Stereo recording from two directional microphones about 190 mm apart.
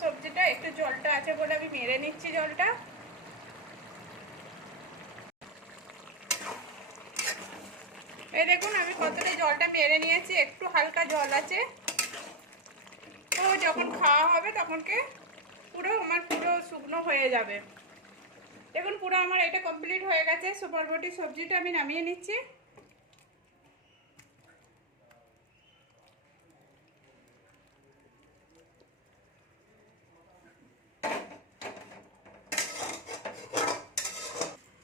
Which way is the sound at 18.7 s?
35° right (ahead or behind).